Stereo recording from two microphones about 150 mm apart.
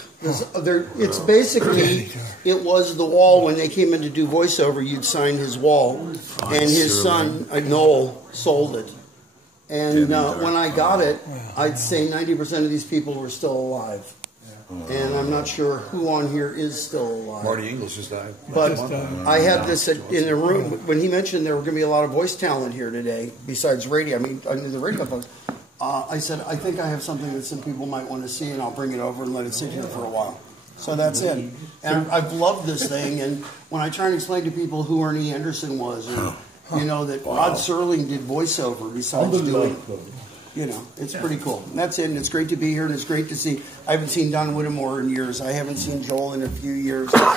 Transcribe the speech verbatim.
There, it's basically, it was the wall when they came in to do voiceover, you'd sign his wall, and his son, Noel, sold it. And uh, when I got it, I'd say ninety percent of these people were still alive. And I'm not sure who on here is still alive. Marty Ingles just died. But I had this in a room, when he mentioned there were going to be a lot of voice talent here today, besides radio. I mean, I knew the radio folks. Uh, I said, I think I have something that some people might want to see, and I'll bring it over and let it sit here for a while. So that's it. And I've loved this thing, and when I try and explain to people who Ernie Anderson was, or, you know, that wow. Rod Serling did voiceover besides doing, you know, it's pretty cool. And that's it, and it's great to be here, and it's great to see. I haven't seen Don Whittemore in years. I haven't seen Joel in a few years.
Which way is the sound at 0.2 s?
70° left (ahead or behind).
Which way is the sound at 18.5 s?
60° left (ahead or behind).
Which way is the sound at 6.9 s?
40° left (ahead or behind).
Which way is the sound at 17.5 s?
60° right (ahead or behind).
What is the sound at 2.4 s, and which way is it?
A man's voice, 55° left (ahead or behind).